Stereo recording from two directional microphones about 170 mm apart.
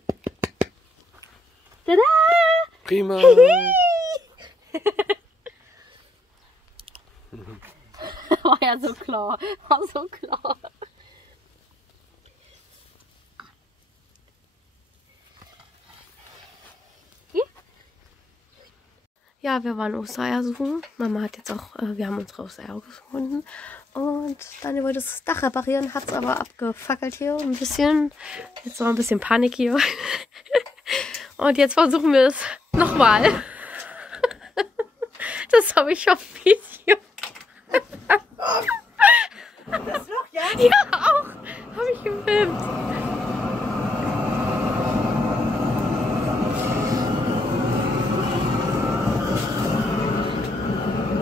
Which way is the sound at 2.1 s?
Centre (ahead or behind).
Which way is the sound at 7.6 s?
25° right (ahead or behind).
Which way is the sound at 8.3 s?
25° right (ahead or behind).